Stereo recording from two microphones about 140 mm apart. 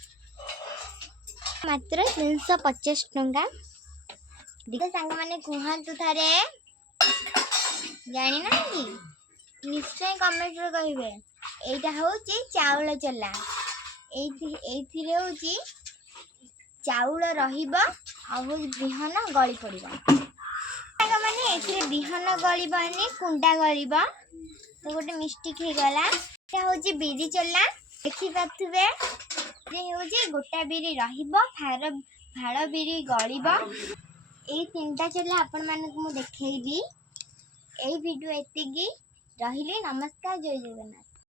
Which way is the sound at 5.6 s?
Centre (ahead or behind).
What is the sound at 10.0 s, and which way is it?
A child's voice, 15° right (ahead or behind).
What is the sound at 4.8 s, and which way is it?
Speech, 20° right (ahead or behind).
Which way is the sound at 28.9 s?
20° left (ahead or behind).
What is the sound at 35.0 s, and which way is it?
A woman's voice, 25° right (ahead or behind).